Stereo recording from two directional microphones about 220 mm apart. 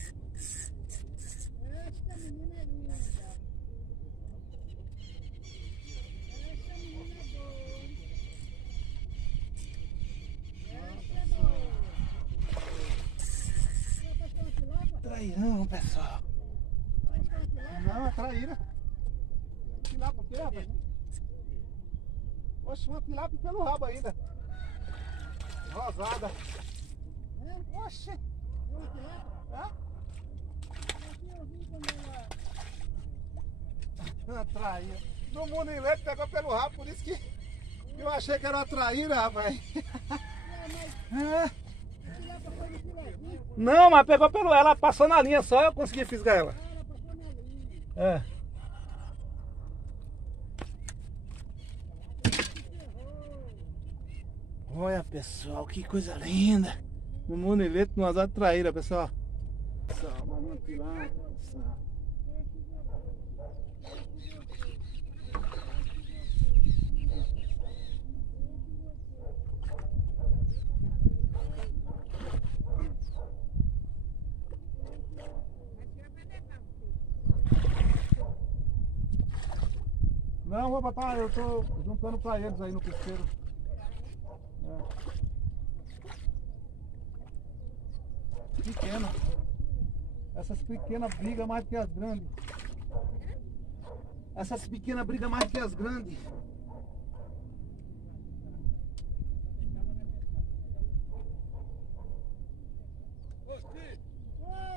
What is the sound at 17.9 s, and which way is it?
Speech, 15° right (ahead or behind).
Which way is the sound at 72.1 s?
5° left (ahead or behind).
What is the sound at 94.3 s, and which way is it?
Speech, centre (ahead or behind).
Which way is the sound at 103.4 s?
45° left (ahead or behind).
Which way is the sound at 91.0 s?
10° left (ahead or behind).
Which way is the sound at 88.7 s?
5° left (ahead or behind).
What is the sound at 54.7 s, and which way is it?
Speech, 10° right (ahead or behind).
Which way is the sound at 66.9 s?
40° left (ahead or behind).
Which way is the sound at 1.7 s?
20° left (ahead or behind).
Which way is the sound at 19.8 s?
20° right (ahead or behind).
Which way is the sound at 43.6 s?
5° right (ahead or behind).